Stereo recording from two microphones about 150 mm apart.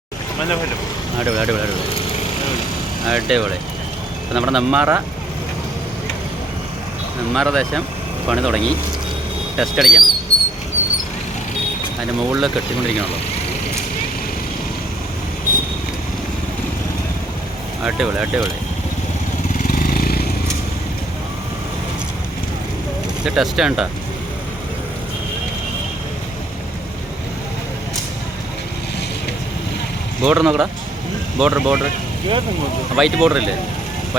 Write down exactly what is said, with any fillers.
അടിപൊളി അടിപൊളി അടിപൊളി അടിപൊളി. അപ്പോൾ നമ്മുടെ നെന്മാറ നെന്മാറ ദേശം പണി തുടങ്ങി. ടെസ്റ്റ് അടിക്കണം. അതിൻ്റെ മുകളിൽ കെട്ടിക്കൊണ്ടിരിക്കണല്ലോ. അടിപൊളി അടിപൊളി. ഇത് ടെസ്റ്റാണ് കേട്ടോ. ബോർഡർ നോക്കടാ. ബോർഡർ ബോർഡർ വൈറ്റ് ബോർഡർ ഇല്ലേ?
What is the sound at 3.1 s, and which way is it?
Speech, 5° right (ahead or behind).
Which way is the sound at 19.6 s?
65° left (ahead or behind).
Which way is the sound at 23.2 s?
Centre (ahead or behind).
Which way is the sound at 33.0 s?
5° right (ahead or behind).